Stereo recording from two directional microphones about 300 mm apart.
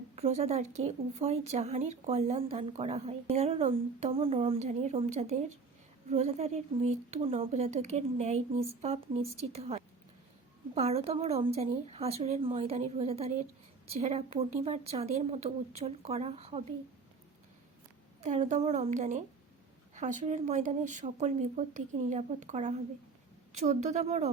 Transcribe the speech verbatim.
রোজাদারকে উভয় জাহানের কল্যাণ দান করা হয়। এগারোতম রমজানে রমজানের রোজাদারের মৃত্যু নবজাতকের ন্যায় নিষ্পাপ নিশ্চিত হয়। বারোতম রমজানে হাসরের ময়দানে রোজাদারের চেহারা পূর্ণিমার চাঁদের মতো উজ্জ্বল করা হবে। তেরোতম রমজানে হাসরের ময়দানে সকল বিপদ থেকে নিরাপদ করা হবে। চোদ্দতম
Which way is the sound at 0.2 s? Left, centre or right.
Right.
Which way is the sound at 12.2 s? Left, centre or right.
Right.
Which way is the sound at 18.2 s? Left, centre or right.
Right.